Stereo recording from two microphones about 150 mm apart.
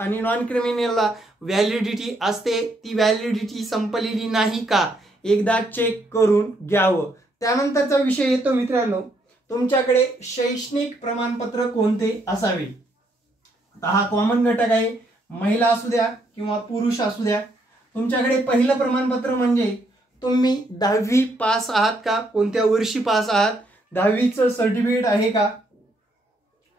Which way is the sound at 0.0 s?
15° left (ahead or behind).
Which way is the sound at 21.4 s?
5° left (ahead or behind).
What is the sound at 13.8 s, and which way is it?
A woman's voice, 15° left (ahead or behind).